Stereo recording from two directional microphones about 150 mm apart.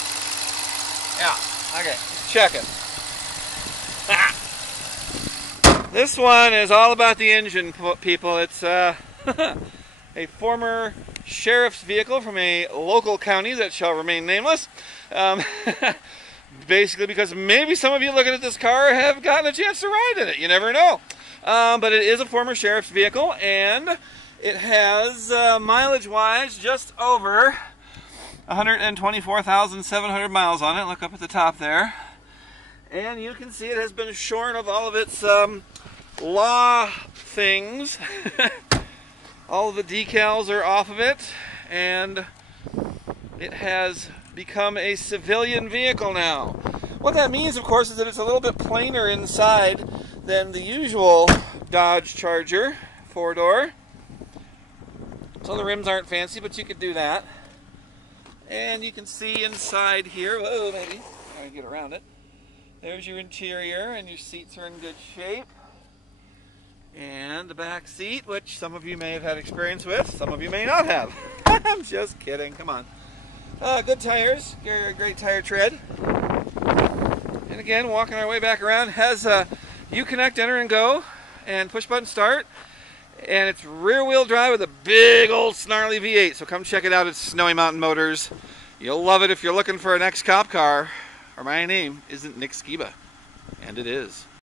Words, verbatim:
Yeah, okay, check it. Ah. This one is all about the engine, people. It's uh, a former sheriff's vehicle from a local county that shall remain nameless. Um, basically because maybe some of you looking at this car have gotten a chance to ride in it. You never know. Um, but it is a former sheriff's vehicle, and it has uh, mileage-wise just over one hundred twenty-four thousand seven hundred miles on it. Look up at the top there. And you can see it has been shorn of all of its um, law things. All of the decals are off of it, and it has become a civilian vehicle now. What that means, of course, is that it's a little bit plainer inside than the usual Dodge Charger four-door. So the rims aren't fancy, but you could do that. And you can see inside here, whoa, maybe, I can get around it. There's your interior, and your seats are in good shape. And the back seat, which some of you may have had experience with, some of you may not have. I'm just kidding, come on. Uh, good tires, great tire tread. And again, walking our way back around, has a Uconnect enter and go, and push button start. And it's rear wheel drive with a big old snarly V eight, so come check it out at Snowy Mountain Motors. You'll love it if you're looking for an ex-cop car, or my name isn't Nick Skiba, and it is.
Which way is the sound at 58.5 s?
25° right (ahead or behind).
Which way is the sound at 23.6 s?
15° right (ahead or behind).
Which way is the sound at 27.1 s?
20° left (ahead or behind).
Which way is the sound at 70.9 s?
10° right (ahead or behind).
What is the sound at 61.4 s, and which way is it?
Speech, 80° right.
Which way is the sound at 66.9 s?
10° right (ahead or behind).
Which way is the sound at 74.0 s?
40° right (ahead or behind).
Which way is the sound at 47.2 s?
20° right (ahead or behind).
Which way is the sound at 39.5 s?
Centre (ahead or behind).